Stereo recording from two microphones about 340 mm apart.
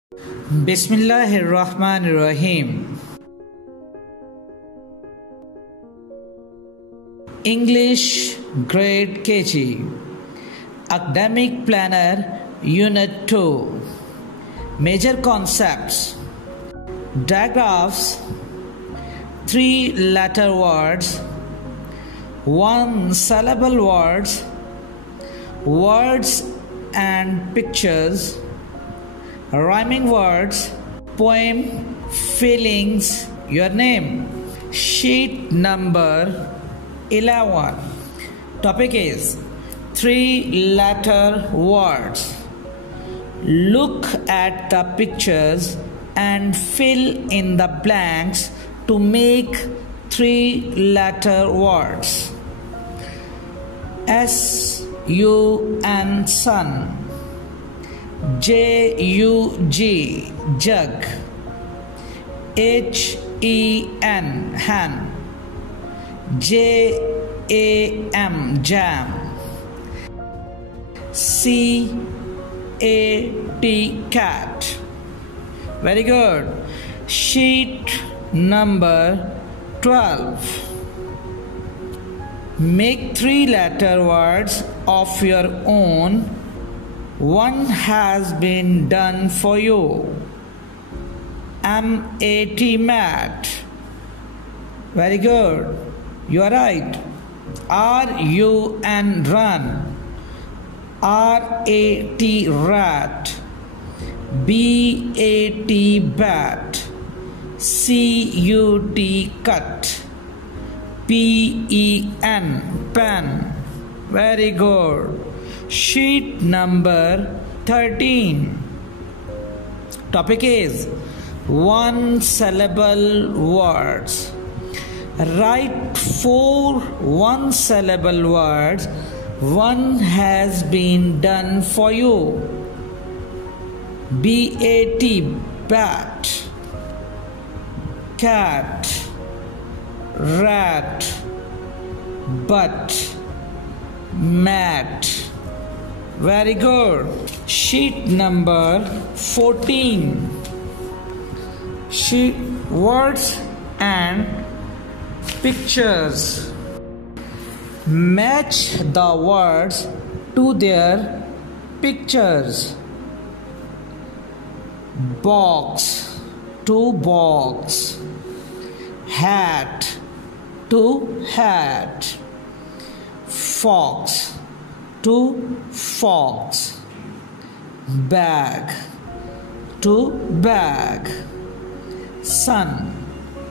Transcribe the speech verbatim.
बिस्मिल्लाहिर्रहमानिर्रहीम। English Grade K G Academic Planner Unit two Major Concepts Diagraphs, three letter words, one syllable words, words and pictures, rhyming words, poem, feelings, your name. Sheet number eleven. Topic is three letter words. Look at the pictures and fill in the blanks to make three letter words. S U N sun, J U G jug, H E N hen, J A M jam, C A T cat. Very good. Sheet number twelve. Make three letter words of your own. One has been done for you. M A T mat. Very good. You are right. R U N run, R A T rat, B A T bat, C U T cut, P E N pen. Very good. Sheet number thirteen. Topic is one syllable words. Write four one syllable words. One has been done for you. B A T bat, cat, rat, butt, mat. Very good. Sheet number fourteen. Sheet words and pictures. Match the words to their pictures. Box to box, hat to hat, fox to fox, bag to bag, sun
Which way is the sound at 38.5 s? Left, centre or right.
Centre.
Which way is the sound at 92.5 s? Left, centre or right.
Left.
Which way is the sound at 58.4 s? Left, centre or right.
Centre.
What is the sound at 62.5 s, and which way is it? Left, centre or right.
Music, centre.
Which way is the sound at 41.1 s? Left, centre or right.
Left.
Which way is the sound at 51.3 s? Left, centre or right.
Left.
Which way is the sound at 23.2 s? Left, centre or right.
Centre.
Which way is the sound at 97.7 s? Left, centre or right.
Centre.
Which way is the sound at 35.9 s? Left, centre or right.
Left.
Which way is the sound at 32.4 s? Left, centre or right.
Centre.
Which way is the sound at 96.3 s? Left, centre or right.
Centre.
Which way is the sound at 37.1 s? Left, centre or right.
Centre.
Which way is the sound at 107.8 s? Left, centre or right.
Centre.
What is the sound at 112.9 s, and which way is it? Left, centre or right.
Speech, left.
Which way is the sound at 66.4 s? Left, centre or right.
Centre.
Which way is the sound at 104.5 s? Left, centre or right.
Centre.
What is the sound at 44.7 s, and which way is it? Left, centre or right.
Speech, centre.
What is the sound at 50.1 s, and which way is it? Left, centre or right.
Music, centre.